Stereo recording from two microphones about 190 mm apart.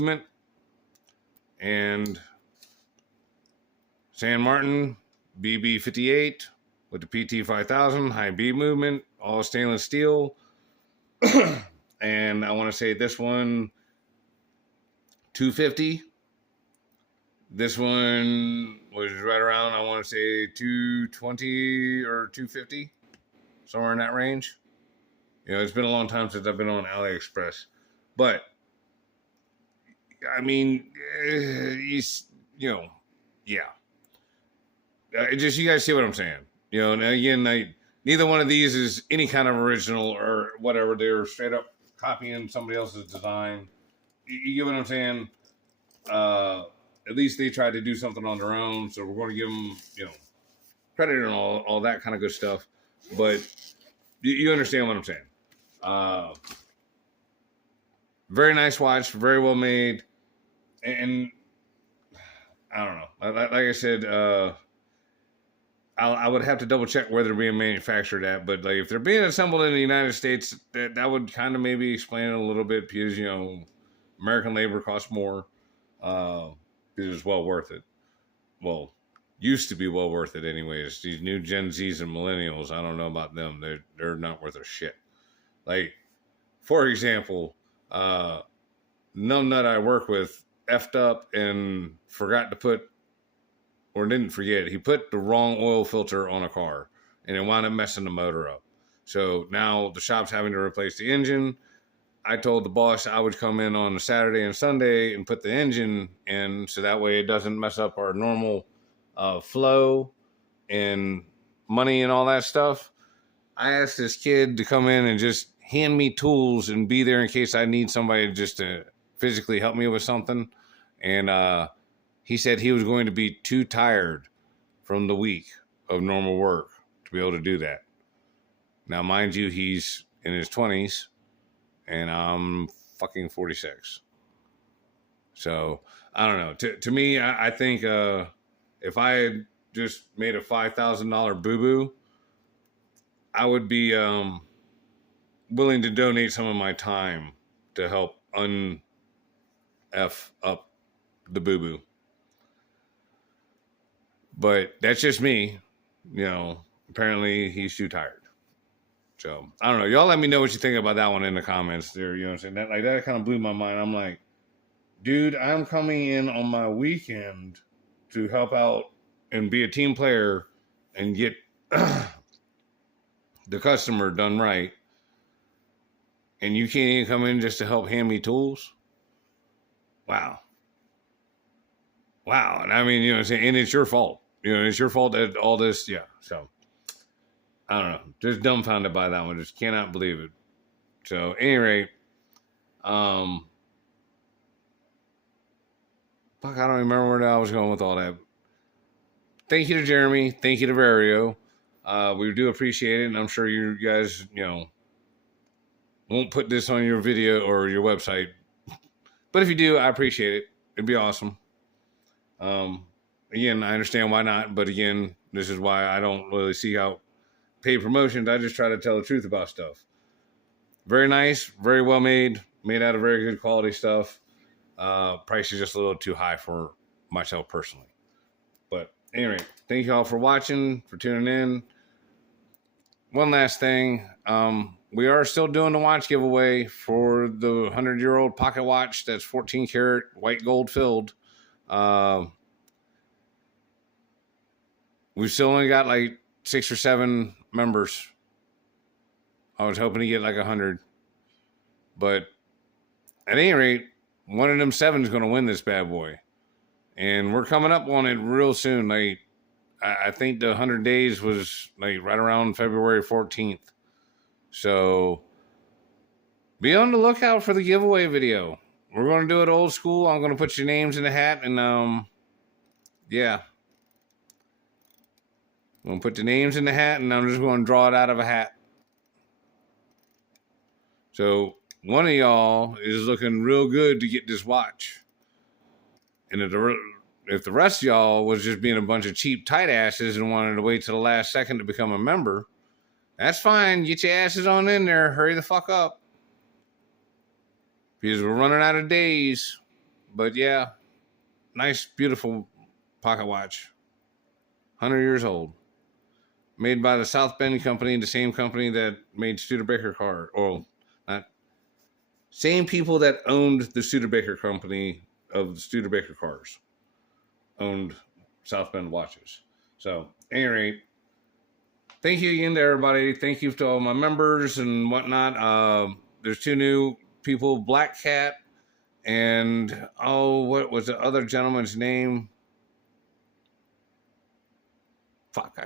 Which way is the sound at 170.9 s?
65° right (ahead or behind).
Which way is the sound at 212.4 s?
65° right (ahead or behind).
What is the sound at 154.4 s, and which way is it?
Speech, 75° right (ahead or behind).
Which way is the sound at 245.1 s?
65° right (ahead or behind).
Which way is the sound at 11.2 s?
65° right (ahead or behind).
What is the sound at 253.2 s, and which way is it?
Speech, 70° right (ahead or behind).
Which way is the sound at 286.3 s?
70° right (ahead or behind).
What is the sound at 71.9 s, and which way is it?
Speech, 70° right (ahead or behind).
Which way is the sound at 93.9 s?
75° right (ahead or behind).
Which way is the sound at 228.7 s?
65° right (ahead or behind).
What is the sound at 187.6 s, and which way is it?
Speech, 60° right (ahead or behind).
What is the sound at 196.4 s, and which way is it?
Speech, 65° right (ahead or behind).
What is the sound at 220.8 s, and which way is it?
Speech, 70° right (ahead or behind).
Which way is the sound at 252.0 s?
65° right (ahead or behind).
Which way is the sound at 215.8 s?
70° right (ahead or behind).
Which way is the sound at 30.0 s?
70° right (ahead or behind).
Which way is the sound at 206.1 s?
65° right (ahead or behind).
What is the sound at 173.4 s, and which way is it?
Speech, 65° right (ahead or behind).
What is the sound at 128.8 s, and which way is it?
Speech, 60° right (ahead or behind).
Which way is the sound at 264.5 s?
65° right (ahead or behind).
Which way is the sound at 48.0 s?
65° right (ahead or behind).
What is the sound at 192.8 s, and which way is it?
Speech, 65° right (ahead or behind).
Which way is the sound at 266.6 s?
65° right (ahead or behind).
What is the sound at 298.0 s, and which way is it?
Speech, 70° right (ahead or behind).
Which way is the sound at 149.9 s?
65° right (ahead or behind).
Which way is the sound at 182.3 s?
65° right (ahead or behind).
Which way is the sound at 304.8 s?
65° right (ahead or behind).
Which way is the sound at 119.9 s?
60° right (ahead or behind).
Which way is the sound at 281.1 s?
70° right (ahead or behind).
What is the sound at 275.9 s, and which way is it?
Speech, 65° right (ahead or behind).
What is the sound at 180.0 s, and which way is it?
Speech, 65° right (ahead or behind).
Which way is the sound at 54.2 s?
70° right (ahead or behind).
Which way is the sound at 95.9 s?
70° right (ahead or behind).